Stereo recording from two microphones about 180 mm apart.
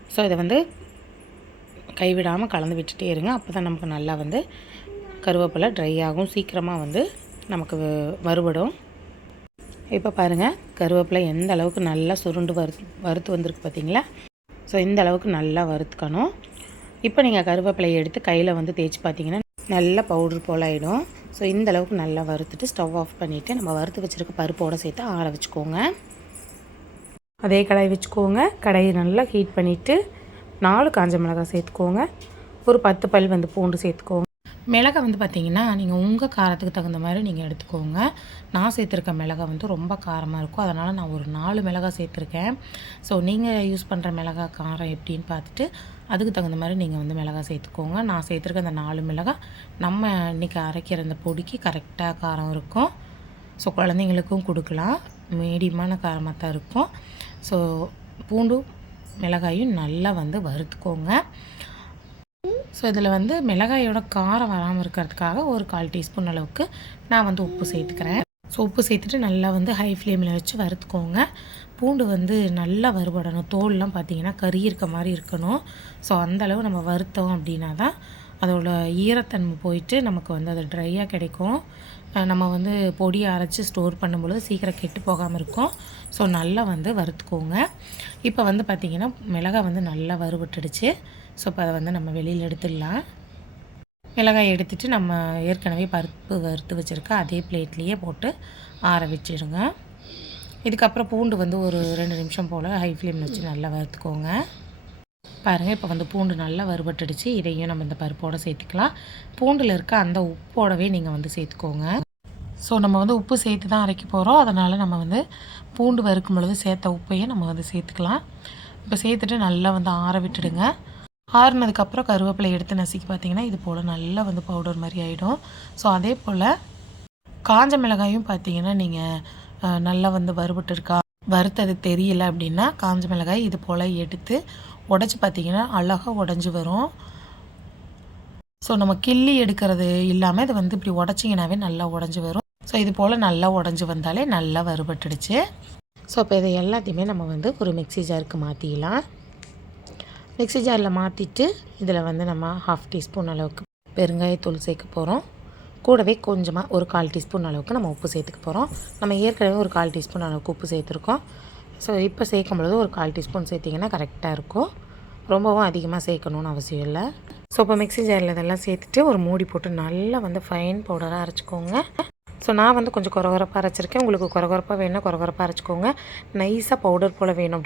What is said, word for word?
So இதை வந்து கைவிடாமல் கலந்து விட்டுட்டே இருங்க. அப்போ தான் நமக்கு நல்லா வந்து கருவேப்பிலை ட்ரை ஆகும், சீக்கிரமாக வந்து நமக்கு வறுபடும். இப்போ பாருங்கள் கருவேப்பிலை எந்த அளவுக்கு நல்லா சுருண்டு வறு வறுத்து வந்திருக்கு பார்த்தீங்களா? ஸோ இந்த அளவுக்கு நல்லா வறுத்துக்கணும். இப்போ நீங்கள் கருவேப்பிலையை எடுத்து கையில் வந்து தேய்ச்சி பார்த்தீங்கன்னா நல்லா பவுட்ரு போல் ஆகிடும். ஸோ இந்த அளவுக்கு நல்லா வறுத்துட்டு ஸ்டவ் ஆஃப் பண்ணிவிட்டு நம்ம வறுத்து வச்சுருக்க பருப்போடு சேர்த்து ஆற வச்சுக்கோங்க. அதே கடாய் வச்சுக்கோங்க. கடாயை நல்லா ஹீட் பண்ணிவிட்டு நாலு காஞ்ச மிளகாய் சேர்த்துக்கோங்க. ஒரு பத்து பல் வந்து பூண்டு சேர்த்துக்கோங்க. மிளகாய் வந்து பார்த்திங்கன்னா நீங்கள் உங்கள் காரத்துக்கு தகுந்த மாதிரி நீங்கள் எடுத்துக்கோங்க. நான் சேர்த்துருக்க மிளகாய் வந்து ரொம்ப காரமாக இருக்கும், அதனால் நான் ஒரு நாலு மிளகாய் சேர்த்துருக்கேன். ஸோ நீங்கள் யூஸ் பண்ணுற மிளகாய் காரம் எப்படின்னு பார்த்துட்டு அதுக்கு தகுந்த மாதிரி நீங்கள் வந்து மிளகாய் சேர்த்துக்கோங்க. நான் சேர்த்துருக்க அந்த நாலு மிளகாய் நம்ம இன்றைக்கி அரைக்கிற அந்த பொடிக்கு கரெக்டாக காரம் இருக்கும். ஸோ குழந்தைங்களுக்கும் கொடுக்கலாம், மீடியமான காரமாக தான் இருக்கும். ஸோ பூண்டும் மிளகாயும் நல்லா வந்து வறுத்துக்கோங்க. ஸோ இதில் வந்து மிளகாயோட காரம் வராமல் இருக்கிறதுக்காக ஒரு கால் டீஸ்பூன் அளவுக்கு நான் வந்து உப்பு சேர்த்துக்கிறேன். ஸோ உப்பு சேர்த்துட்டு நல்லா வந்து ஹை ஃப்ளேமில் வச்சு வறுத்துக்கோங்க. பூண்டு வந்து நல்லா வறுபடணும், தோல்லாம் பார்த்திங்கன்னா கறி இருக்க மாதிரி இருக்கணும். ஸோ அந்தளவு நம்ம வறுத்தோம் அப்படின்னா தான் அதோட ஈரத்தன்மை போயிட்டு நமக்கு வந்து அது ட்ரையாக கிடைக்கும். நம்ம வந்து பொடியை அரைச்சி ஸ்டோர் பண்ணும்பொழுது சீக்கிரம் கெட்டு போகாமல் இருக்கும். ஸோ நல்லா வந்து வறுத்துக்கோங்க. இப்போ வந்து பார்த்திங்கன்னா மிளகாய் வந்து நல்லா வறுபட்டுடுச்சு. ஸோ இப்போ அதை வந்து நம்ம வெளியில் எடுத்துடலாம். மிளகாய் எடுத்துகிட்டு நம்ம ஏற்கனவே பருப்பு வறுத்து வச்சுருக்க அதே பிளேட்லேயே போட்டு ஆற வச்சிடுங்க. இதுக்கப்புறம் பூண்டு வந்து ஒரு ரெண்டு நிமிஷம் போல் ஹை ஃப்ளேமில் வச்சு நல்லா வறுத்துக்கோங்க. பாருங்கள் இப்போ வந்து பூண்டு நல்லா வறுபட்டுடுச்சு. இதையும் நம்ம இந்த பருப்போடு சேர்த்துக்கலாம். பூண்டில் இருக்க அந்த உப்போடவே நீங்கள் வந்து சேர்த்துக்கோங்க. ஸோ நம்ம வந்து உப்பு சேர்த்து தான் அரைக்க போகிறோம், அதனால் நம்ம வந்து பூண்டு வறுக்கும் பொழுது சேர்த்த உப்பையும் நம்ம வந்து சேர்த்துக்கலாம். இப்போ சேர்த்துட்டு நல்லா வந்து ஆற விட்டுடுங்க. ஆறுனதுக்கப்புறம் கருவேப்பிலை எடுத்து நசுக்கி பார்த்திங்கன்னா இது போல் நல்லா வந்து பவுடர் மாதிரி ஆகிடும். ஸோ அதே போல் காஞ்ச மிளகாயும் பார்த்திங்கன்னா நீங்கள் நல்லா வந்து வறுபட்டு இருக்கா வறுத்தது தெரியல அப்படின்னா காஞ்ச மிளகாய் இது போல் எடுத்து உடச்சி பார்த்திங்கன்னா அழகாக உடஞ்சி வரும். ஸோ நம்ம கிள்ளி எடுக்கிறது இல்லாமல் இது வந்து இப்படி உடச்சிங்கனாவே நல்லா உடஞ்சி வரும். ஸோ இது போல் நல்லா உடஞ்சி வந்தாலே நல்லா வறுபட்டுடுச்சு. ஸோ இப்போ இதை எல்லாத்தையுமே நம்ம வந்து ஒரு மிக்ஸி ஜாருக்கு மாற்றிடலாம். மிக்ஸி ஜாரில் மாற்றிட்டு இதில் வந்து நம்ம ஹாஃப் டீஸ்பூன் அளவுக்கு பெருங்காயத்தூள் சேர்க்க போகிறோம். கூடவே கொஞ்சமாக ஒரு கால் டீஸ்பூன் அளவுக்கு நம்ம உப்பு சேர்த்துக்க போகிறோம். நம்ம ஏற்கனவே ஒரு கால் டீஸ்பூன் அளவுக்கு உப்பு சேர்த்துருக்கோம். ஸோ இப்போ சேர்க்கும் பொழுது ஒரு கால் டீஸ்பூன் சேர்த்திங்கன்னா கரெக்டாக இருக்கும். ரொம்பவும் அதிகமாக சேர்க்கணுன்னு அவசியம் இல்லை. ஸோ இப்போ மிக்ஸி ஜாரில் இதெல்லாம் சேர்த்துட்டு ஒரு மூடி போட்டு நல்லா வந்து ஃபைன் பவுடராக அரைச்சிக்கோங்க. ஸோ நான் வந்து கொஞ்சம் குறகுறப்பாக அரைச்சிருக்கேன். உங்களுக்கு குறகுறப்பாக வேணுன்னா குறகுறப்பாக அரைச்சிக்கோங்க. நைஸாக பவுடர் போல் வேணும்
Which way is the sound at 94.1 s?
35° right (ahead or behind).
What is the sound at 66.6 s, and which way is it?
A woman's voice, 30° right (ahead or behind).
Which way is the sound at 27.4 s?
10° right (ahead or behind).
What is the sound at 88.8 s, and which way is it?
Speech, 35° right (ahead or behind).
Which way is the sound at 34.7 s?
35° right (ahead or behind).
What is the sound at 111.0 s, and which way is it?
Speech, 30° right (ahead or behind).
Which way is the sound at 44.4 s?
30° right (ahead or behind).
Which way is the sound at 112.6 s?
20° right (ahead or behind).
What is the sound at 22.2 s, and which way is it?
Speech, 15° right (ahead or behind).